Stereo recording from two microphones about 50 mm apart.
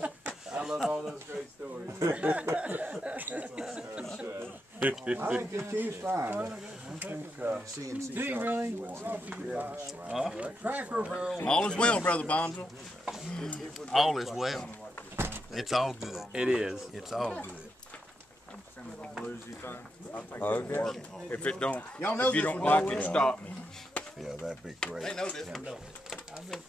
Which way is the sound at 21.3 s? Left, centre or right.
Left.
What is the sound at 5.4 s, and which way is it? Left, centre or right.
Speech, right.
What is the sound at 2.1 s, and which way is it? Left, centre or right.
Speech, right.